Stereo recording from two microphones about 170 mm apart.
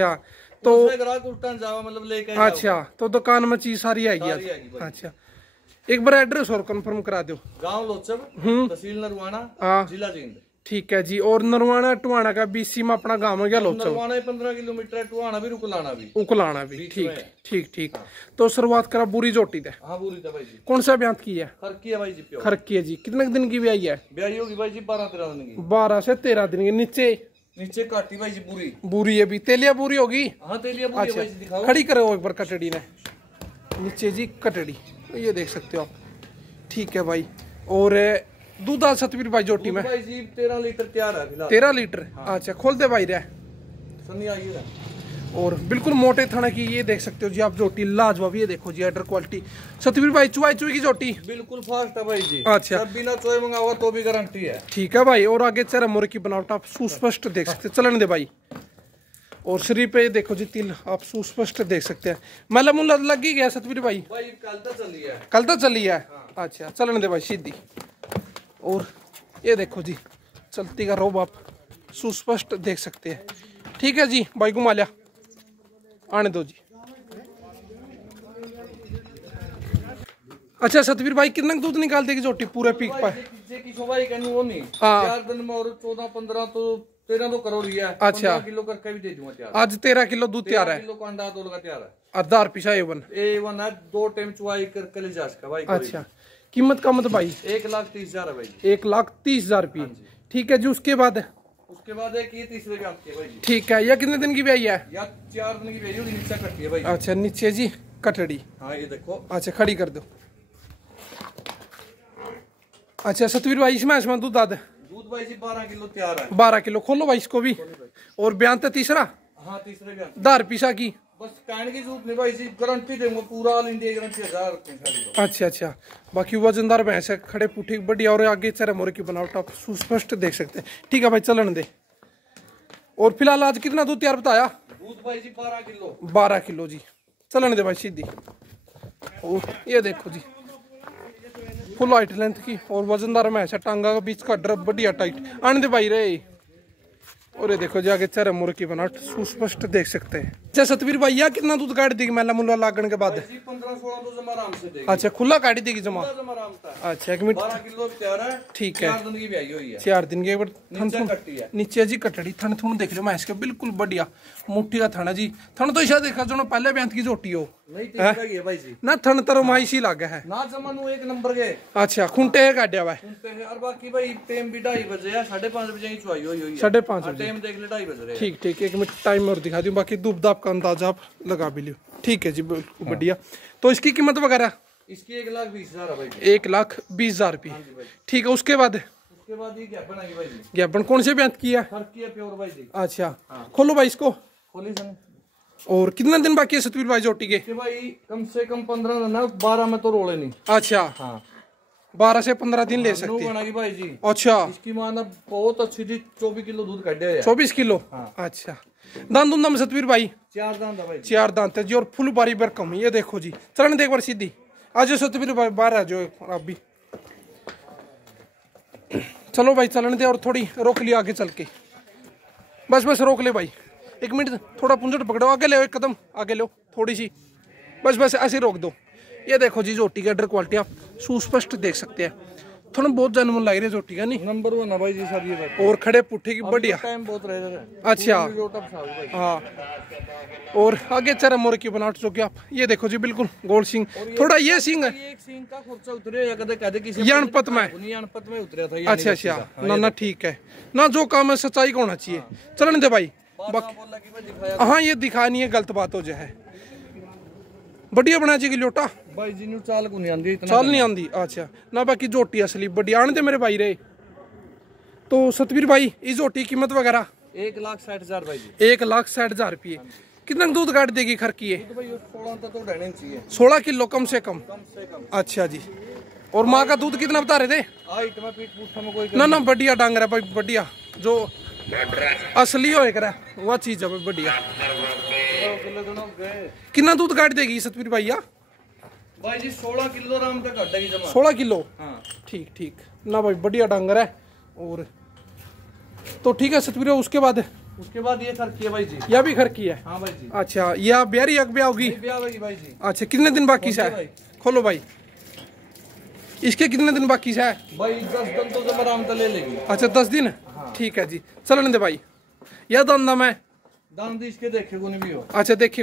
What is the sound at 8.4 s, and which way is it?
A man's voice, 5° left (ahead or behind).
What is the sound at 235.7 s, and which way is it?
Speech, 5° left (ahead or behind).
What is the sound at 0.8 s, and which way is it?
A man's voice, 5° right (ahead or behind).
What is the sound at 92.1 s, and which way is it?
Speech, 10° left (ahead or behind).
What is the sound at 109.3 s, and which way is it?
Speech, centre (ahead or behind).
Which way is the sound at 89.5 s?
10° left (ahead or behind).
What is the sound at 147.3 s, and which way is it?
Speech, 5° left (ahead or behind).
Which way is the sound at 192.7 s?
Centre (ahead or behind).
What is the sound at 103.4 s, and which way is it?
Speech, 5° left (ahead or behind).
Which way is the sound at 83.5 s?
10° right (ahead or behind).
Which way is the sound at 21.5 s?
5° right (ahead or behind).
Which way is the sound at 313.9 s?
75° right (ahead or behind).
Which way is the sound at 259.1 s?
55° right (ahead or behind).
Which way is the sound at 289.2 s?
55° left (ahead or behind).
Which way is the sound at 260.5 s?
5° left (ahead or behind).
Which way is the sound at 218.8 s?
10° left (ahead or behind).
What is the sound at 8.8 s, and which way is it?
A man's voice, 5° right (ahead or behind).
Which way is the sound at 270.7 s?
5° left (ahead or behind).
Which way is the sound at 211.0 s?
5° left (ahead or behind).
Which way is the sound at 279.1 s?
5° left (ahead or behind).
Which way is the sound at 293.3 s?
5° left (ahead or behind).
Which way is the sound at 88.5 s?
10° right (ahead or behind).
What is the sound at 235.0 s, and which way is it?
A man's voice, 10° right (ahead or behind).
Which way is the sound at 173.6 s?
15° right (ahead or behind).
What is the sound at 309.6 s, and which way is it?
Speech, 5° left (ahead or behind).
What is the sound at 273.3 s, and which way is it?
Speech, 5° left (ahead or behind).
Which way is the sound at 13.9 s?
5° right (ahead or behind).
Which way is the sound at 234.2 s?
55° right (ahead or behind).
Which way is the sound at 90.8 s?
10° right (ahead or behind).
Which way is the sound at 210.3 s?
60° right (ahead or behind).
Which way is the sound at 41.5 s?
10° left (ahead or behind).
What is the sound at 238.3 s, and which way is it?
A man's voice, 10° right (ahead or behind).